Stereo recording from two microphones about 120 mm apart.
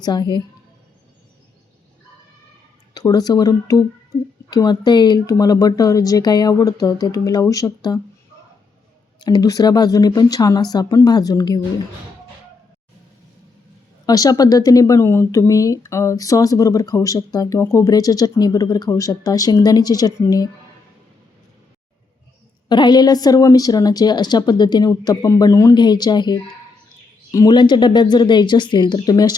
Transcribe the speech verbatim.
आहे. थोडंसं वरून तूप किंवा तेल, तुम्हाला बटर जे काही आवडतं ते तुम्ही लावू शकता. आणि दुसऱ्या बाजूने पण छान असं आपण भाजून घेऊया. अशा पद्धतीने बनवून तुम्ही सॉस बरोबर खाऊ शकता किंवा खोबऱ्याच्या चटणी बरोबर खाऊ शकता, शेंगदाण्याची चटणी. राहिलेल्या सर्व मिश्रणाचे अशा पद्धतीने उत्तप्पम बनवून घ्यायचे आहेत. मुलांच्या डब्यात जर द्यायचे असतील तर तुम्ही अशा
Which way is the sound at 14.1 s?
30° left (ahead or behind).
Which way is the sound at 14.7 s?
30° left (ahead or behind).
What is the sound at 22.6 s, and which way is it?
A woman's voice, 40° left (ahead or behind).